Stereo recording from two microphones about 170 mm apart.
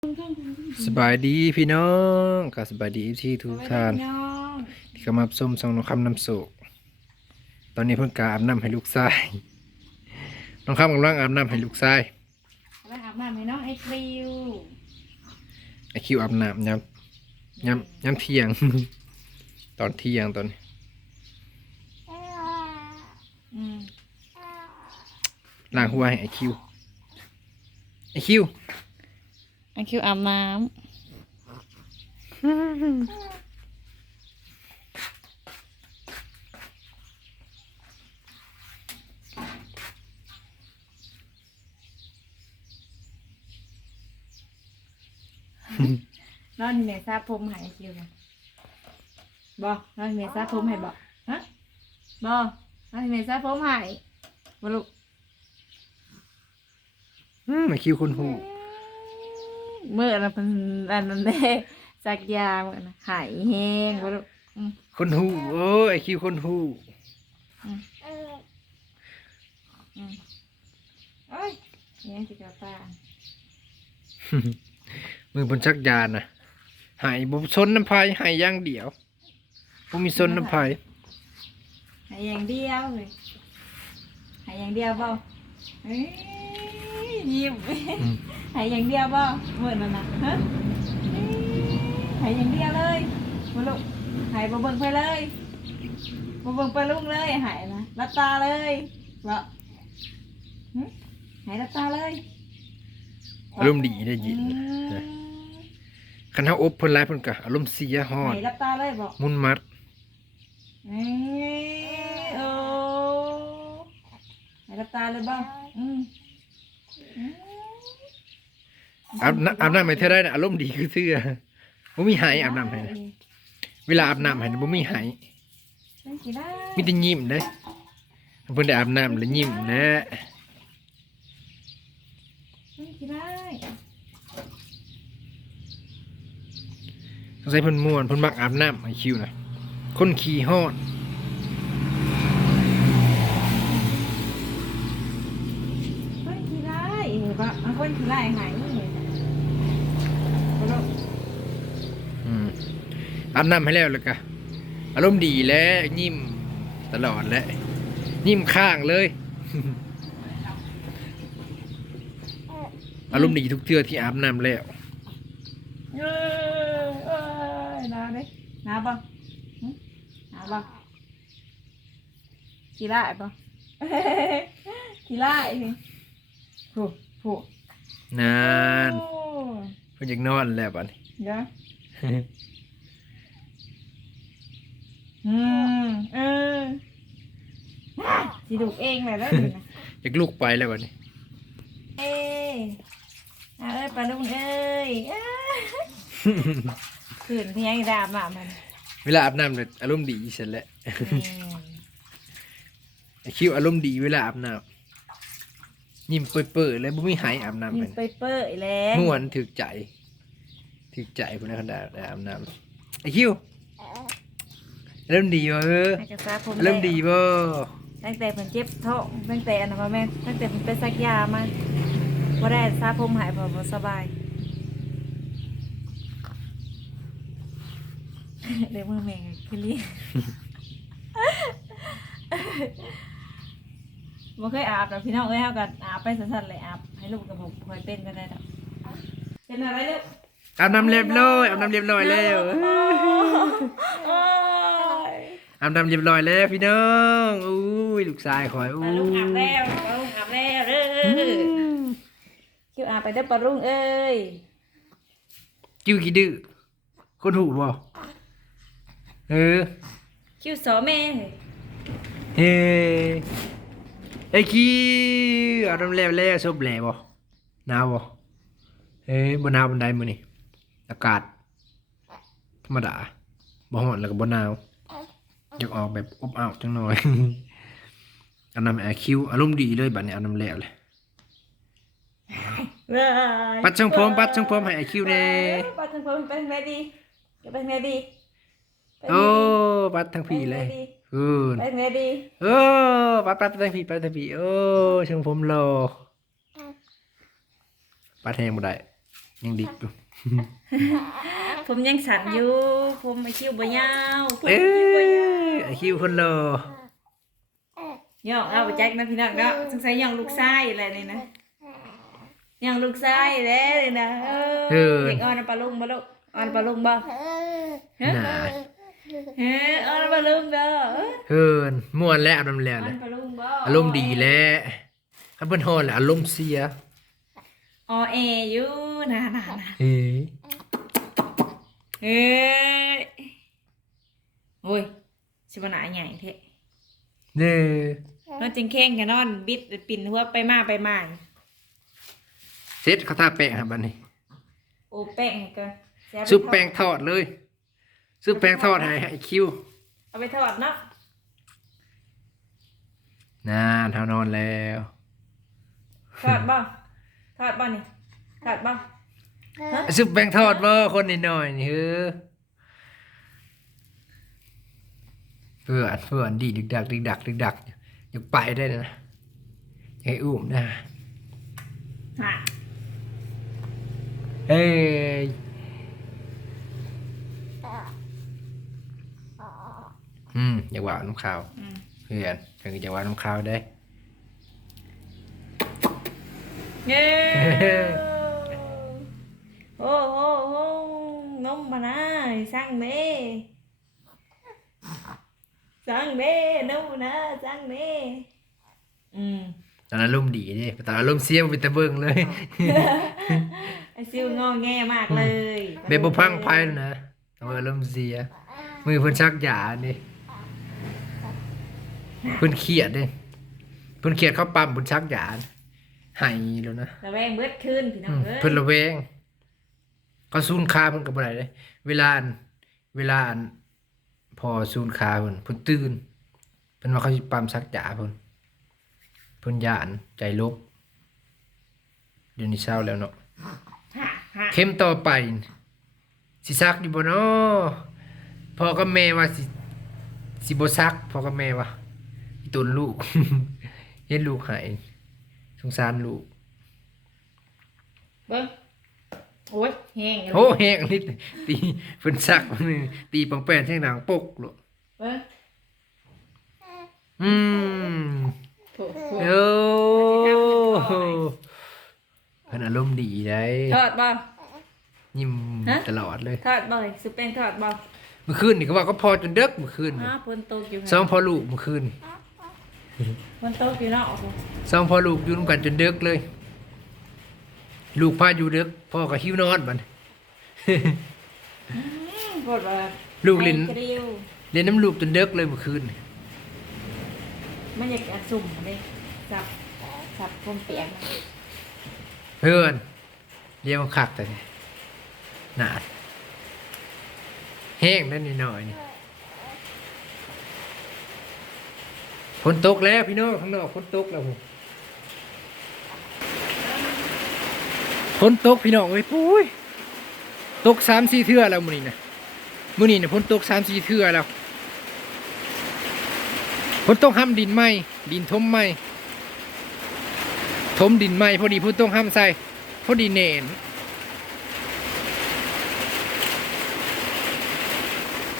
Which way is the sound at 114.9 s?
10° right (ahead or behind).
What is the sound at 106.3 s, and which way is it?
Speech, 5° right (ahead or behind).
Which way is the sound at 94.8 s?
Centre (ahead or behind).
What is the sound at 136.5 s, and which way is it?
Bird, 75° right (ahead or behind).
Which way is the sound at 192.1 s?
10° left (ahead or behind).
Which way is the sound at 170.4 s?
5° right (ahead or behind).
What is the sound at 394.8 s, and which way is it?
Snort, 5° right (ahead or behind).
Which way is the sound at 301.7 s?
90° right.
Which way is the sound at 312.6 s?
70° right (ahead or behind).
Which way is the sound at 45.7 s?
Centre (ahead or behind).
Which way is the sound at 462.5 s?
5° left (ahead or behind).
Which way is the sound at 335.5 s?
75° right (ahead or behind).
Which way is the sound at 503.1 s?
20° left (ahead or behind).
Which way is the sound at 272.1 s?
5° right (ahead or behind).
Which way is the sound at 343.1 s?
Centre (ahead or behind).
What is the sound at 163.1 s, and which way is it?
Speech, centre (ahead or behind).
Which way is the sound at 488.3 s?
30° right (ahead or behind).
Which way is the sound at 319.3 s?
80° right.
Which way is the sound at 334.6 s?
55° right (ahead or behind).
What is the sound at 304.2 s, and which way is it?
Speech, centre (ahead or behind).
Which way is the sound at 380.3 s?
Centre (ahead or behind).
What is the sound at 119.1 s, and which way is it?
A man's voice, 5° right (ahead or behind).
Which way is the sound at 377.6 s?
Centre (ahead or behind).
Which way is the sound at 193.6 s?
5° left (ahead or behind).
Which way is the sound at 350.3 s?
55° right (ahead or behind).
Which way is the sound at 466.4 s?
65° right (ahead or behind).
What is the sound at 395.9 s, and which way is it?
A woman's voice, 50° right (ahead or behind).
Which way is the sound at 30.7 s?
45° right (ahead or behind).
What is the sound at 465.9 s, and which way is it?
Speech, 5° left (ahead or behind).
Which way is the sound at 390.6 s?
60° right (ahead or behind).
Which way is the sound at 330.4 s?
65° right (ahead or behind).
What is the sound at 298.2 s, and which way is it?
Speech, centre (ahead or behind).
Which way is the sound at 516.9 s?
5° right (ahead or behind).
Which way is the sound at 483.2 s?
5° left (ahead or behind).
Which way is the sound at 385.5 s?
70° right (ahead or behind).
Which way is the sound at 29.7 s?
40° right (ahead or behind).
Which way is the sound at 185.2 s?
20° right (ahead or behind).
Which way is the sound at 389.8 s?
65° right (ahead or behind).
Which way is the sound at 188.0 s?
Centre (ahead or behind).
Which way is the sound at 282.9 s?
80° right.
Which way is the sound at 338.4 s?
75° right (ahead or behind).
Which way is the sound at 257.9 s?
10° right (ahead or behind).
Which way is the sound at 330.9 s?
65° right (ahead or behind).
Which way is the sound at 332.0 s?
60° right (ahead or behind).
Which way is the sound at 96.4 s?
Centre (ahead or behind).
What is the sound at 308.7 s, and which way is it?
A woman's voice, 65° right (ahead or behind).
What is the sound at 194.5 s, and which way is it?
Speech, 5° left (ahead or behind).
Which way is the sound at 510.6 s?
10° right (ahead or behind).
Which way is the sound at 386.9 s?
75° right (ahead or behind).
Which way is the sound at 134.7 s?
75° right (ahead or behind).